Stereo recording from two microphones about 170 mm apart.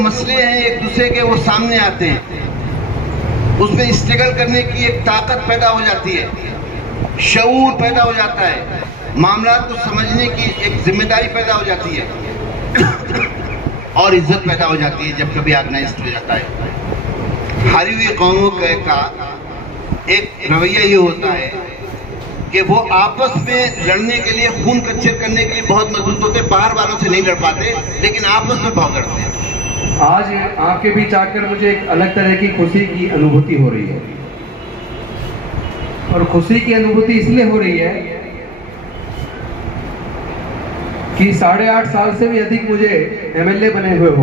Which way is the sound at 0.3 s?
45° right (ahead or behind).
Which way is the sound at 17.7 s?
40° right (ahead or behind).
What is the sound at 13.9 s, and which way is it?
A man's voice, 45° right (ahead or behind).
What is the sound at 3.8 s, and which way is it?
A man's voice, 45° right (ahead or behind).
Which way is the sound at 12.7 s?
45° right (ahead or behind).